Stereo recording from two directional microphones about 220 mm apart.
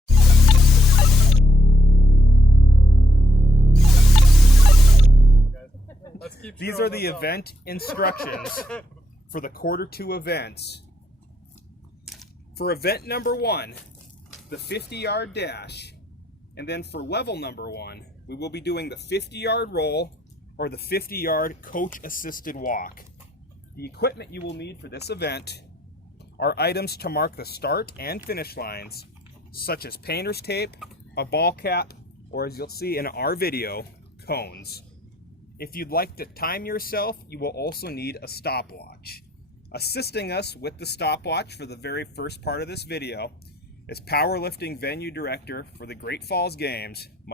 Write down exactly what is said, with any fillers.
These are the event instructions for the quarter two events. For event number one, the fifty yard dash, and then for level number one, we will be doing the fifty yard roll or the fifty yard coach assisted walk. The equipment you will need for this event are items to mark the start and finish lines, such as painter's tape, a ball cap, or as you'll see in our video, cones. If you'd like to time yourself, you will also need a stopwatch. Assisting us with the stopwatch for the very first part of this video is powerlifting venue director for the Great Falls Games,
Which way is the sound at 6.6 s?
45° left (ahead or behind).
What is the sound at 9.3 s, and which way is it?
Speech, 40° left (ahead or behind).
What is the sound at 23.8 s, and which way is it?
Speech, 45° left (ahead or behind).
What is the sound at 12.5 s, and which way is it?
Speech, 45° left (ahead or behind).